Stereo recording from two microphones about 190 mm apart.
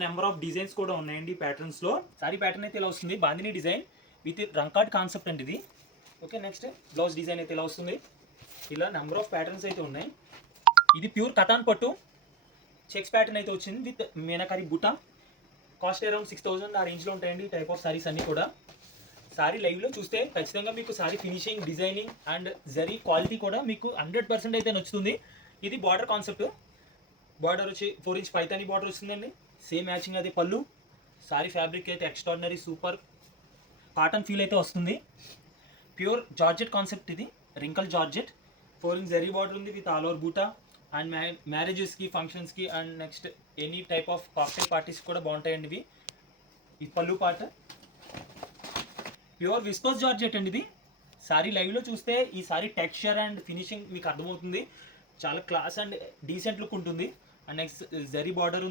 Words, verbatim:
Number of designs కూడా ఉన్నాయండి ప్యాటర్న్స్లో. Sorry pattern అయితే ఇలా వస్తుంది, బాందిని డిజైన్ విత్ రంకాట్ కాన్సెప్ట్ అండి ఇది. ఓకే, నెక్స్ట్ బ్లౌజ్ డిజైన్ అయితే ఇలా వస్తుంది. ఇలా నెంబర్ ఆఫ్ ప్యాటర్న్స్ అయితే ఉన్నాయి. ఇది ప్యూర్ కటాన్ పట్టు చెక్స్ ప్యాటర్న్ అయితే వచ్చింది with meenakari buta. Cost around six thousand ఆ రేంజ్లో ఉంటాయండి ఈ టైప్ ఆఫ్ సారీస్ అన్నీ కూడా. సారీ లైవ్లో చూస్తే ఖచ్చితంగా మీకు sorry finishing, designing and zari quality కూడా మీకు హండ్రెడ్ పర్సెంట్ అయితే నచ్చుతుంది. ఇది బార్డర్ కాన్సెప్ట్, బార్డర్ వచ్చి ఫోర్ ఇంచ్ పైతాని బార్డర్ వస్తుందండి. సేమ్ మ్యాచింగ్ అది పళ్ళు. సారీ ఫ్యాబ్రిక్ అయితే ఎక్స్ట్రాడినరీ సూపర్ కాటన్ ఫీల్ అయితే వస్తుంది. ప్యూర్ జార్జెట్ కాన్సెప్ట్ ఇది, wrinkle georgette. Four inch zari border ఉంది విత్ ఆల్ ఓవర్ బూటా. అండ్ మ్యా మ్యారేజెస్కి, ఫంక్షన్స్కి and next any type of cocktail parties కూడా బాగుంటాయండి ఇవి. ఈ పళ్ళు పార్ట్ ప్యూర్ విస్కోస్ జార్జెట్ అండి ఇది. సారీ లైవ్లో చూస్తే ఈ సారీ టెక్స్చర్ అండ్ ఫినిషింగ్ మీకు అర్థమవుతుంది. చాలా క్లాస్ అండ్ డీసెంట్ లుక్ ఉంటుంది. And next zari border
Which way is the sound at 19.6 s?
65° left (ahead or behind).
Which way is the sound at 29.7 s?
60° left (ahead or behind).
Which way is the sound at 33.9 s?
65° left (ahead or behind).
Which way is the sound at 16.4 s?
65° left (ahead or behind).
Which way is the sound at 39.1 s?
50° left (ahead or behind).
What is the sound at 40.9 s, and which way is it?
Speech, 65° left (ahead or behind).